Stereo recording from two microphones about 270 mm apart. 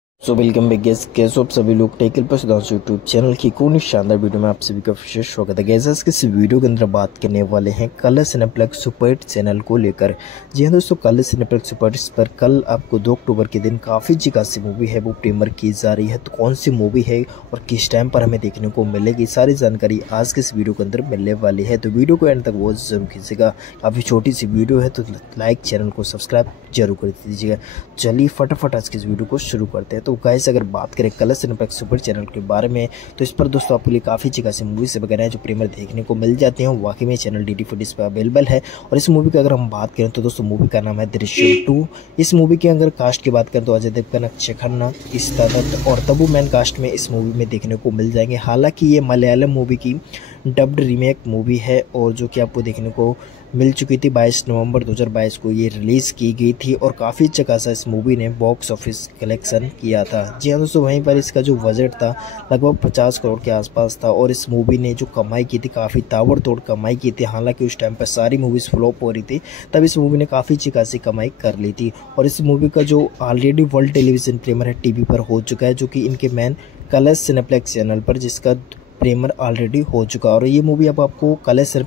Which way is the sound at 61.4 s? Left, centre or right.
Left.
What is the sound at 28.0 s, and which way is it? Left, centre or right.
Speech, left.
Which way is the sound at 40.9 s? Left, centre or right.
Left.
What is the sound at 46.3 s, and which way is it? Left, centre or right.
Speech, left.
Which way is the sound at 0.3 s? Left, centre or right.
Left.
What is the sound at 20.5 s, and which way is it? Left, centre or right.
Speech, left.